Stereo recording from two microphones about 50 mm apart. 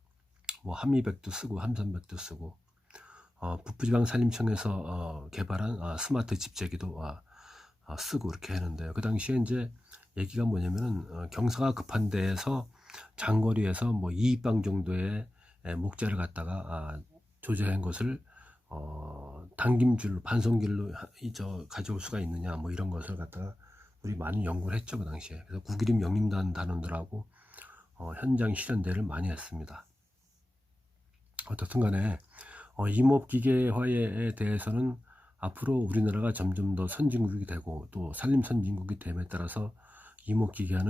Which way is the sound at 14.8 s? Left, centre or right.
Right.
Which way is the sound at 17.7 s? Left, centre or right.
Right.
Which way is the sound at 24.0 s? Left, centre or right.
Right.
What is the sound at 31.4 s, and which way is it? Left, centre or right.
Speech, right.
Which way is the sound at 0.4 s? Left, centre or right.
Centre.